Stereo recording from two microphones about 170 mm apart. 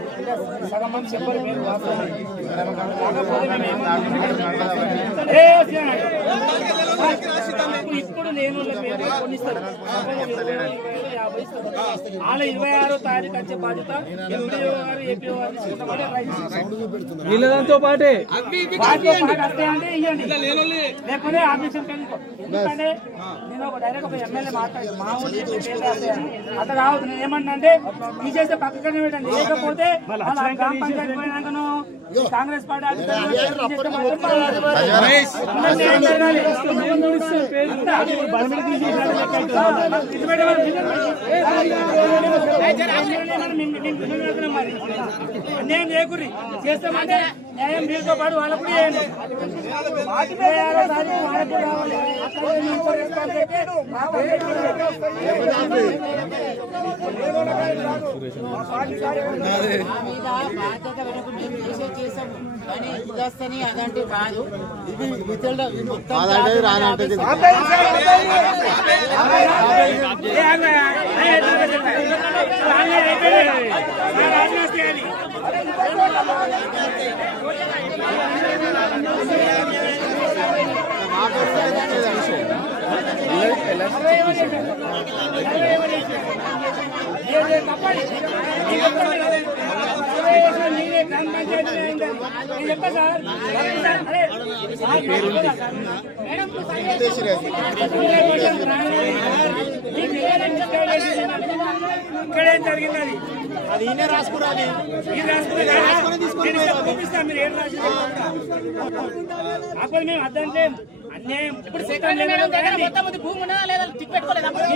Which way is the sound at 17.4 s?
90° right.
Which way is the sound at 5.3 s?
50° right (ahead or behind).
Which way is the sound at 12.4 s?
55° right (ahead or behind).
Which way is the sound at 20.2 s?
40° right (ahead or behind).